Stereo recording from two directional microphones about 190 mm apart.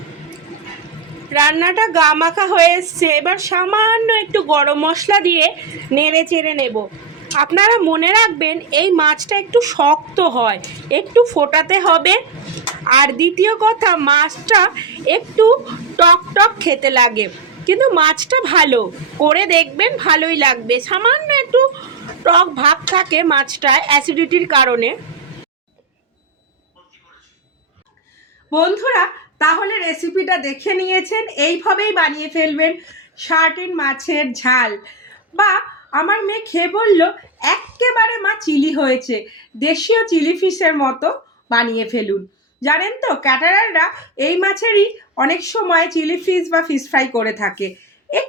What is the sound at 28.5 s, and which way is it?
A woman's voice, 15° left (ahead or behind).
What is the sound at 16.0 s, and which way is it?
Music, 20° right (ahead or behind).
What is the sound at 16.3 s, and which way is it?
A woman's voice, 20° right (ahead or behind).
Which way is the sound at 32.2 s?
15° left (ahead or behind).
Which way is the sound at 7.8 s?
15° right (ahead or behind).